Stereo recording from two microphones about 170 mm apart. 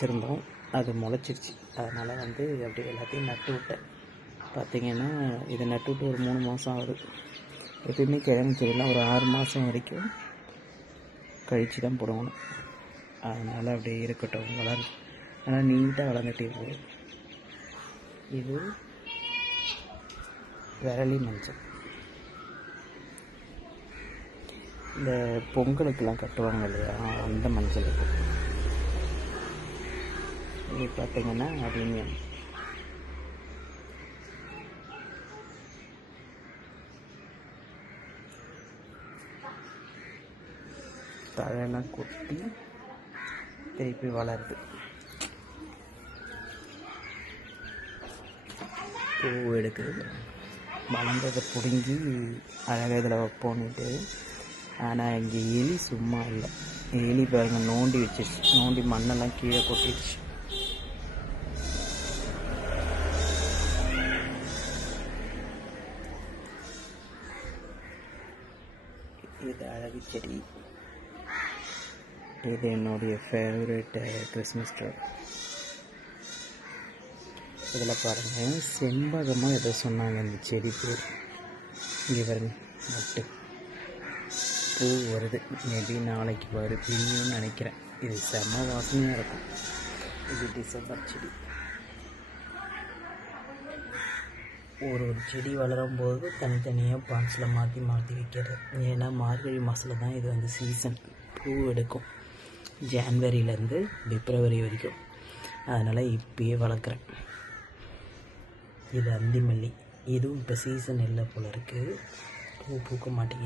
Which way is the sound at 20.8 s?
15° right (ahead or behind).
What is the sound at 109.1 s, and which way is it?
Speech, 5° right (ahead or behind).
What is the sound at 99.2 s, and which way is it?
Speech, 10° right (ahead or behind).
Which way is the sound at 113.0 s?
Centre (ahead or behind).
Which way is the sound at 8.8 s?
5° right (ahead or behind).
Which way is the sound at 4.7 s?
10° right (ahead or behind).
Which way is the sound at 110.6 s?
Centre (ahead or behind).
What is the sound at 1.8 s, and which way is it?
Speech, 5° right (ahead or behind).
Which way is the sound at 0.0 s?
20° right (ahead or behind).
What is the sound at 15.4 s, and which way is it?
Speech, 15° right (ahead or behind).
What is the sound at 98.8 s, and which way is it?
Speech, centre (ahead or behind).